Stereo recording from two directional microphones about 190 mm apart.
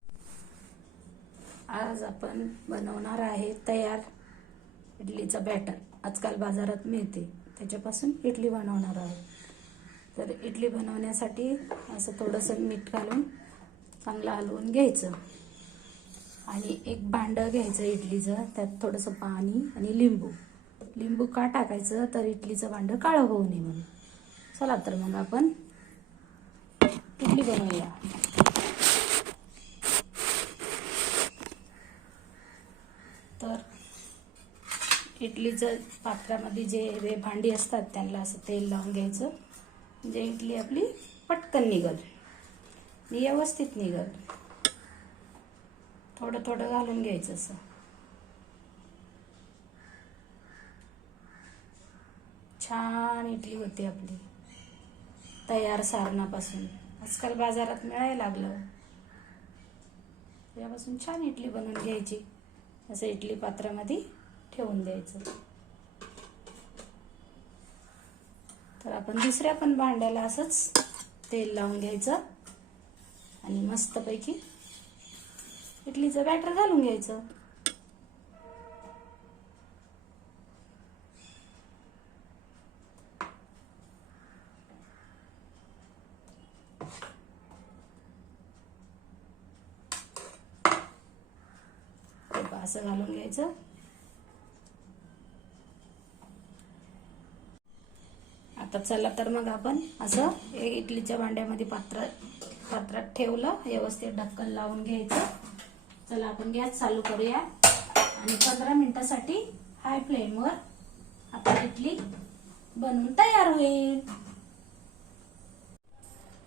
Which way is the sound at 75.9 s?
40° left (ahead or behind).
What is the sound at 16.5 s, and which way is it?
A woman's voice, 5° right (ahead or behind).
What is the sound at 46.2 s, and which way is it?
A woman's voice, 40° left (ahead or behind).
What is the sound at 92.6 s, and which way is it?
Dishes, 35° left (ahead or behind).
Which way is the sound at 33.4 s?
30° left (ahead or behind).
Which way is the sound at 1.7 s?
10° right (ahead or behind).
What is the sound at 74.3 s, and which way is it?
A woman's voice, 40° left (ahead or behind).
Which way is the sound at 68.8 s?
35° left (ahead or behind).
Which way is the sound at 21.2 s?
10° right (ahead or behind).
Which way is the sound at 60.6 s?
35° left (ahead or behind).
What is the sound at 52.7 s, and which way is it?
A woman's voice, 35° left (ahead or behind).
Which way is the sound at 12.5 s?
5° right (ahead or behind).